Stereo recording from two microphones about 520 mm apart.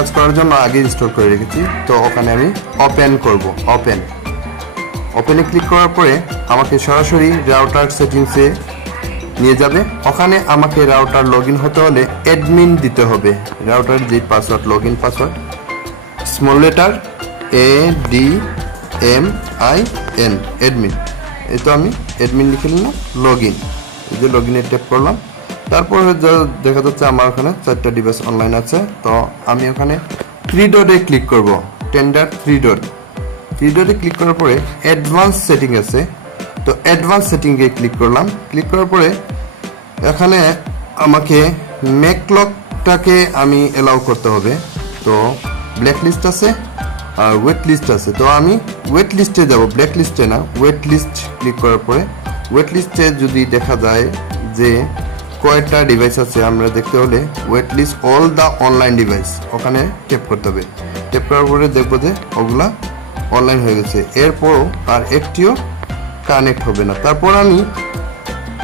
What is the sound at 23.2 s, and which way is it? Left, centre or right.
A man's voice, left.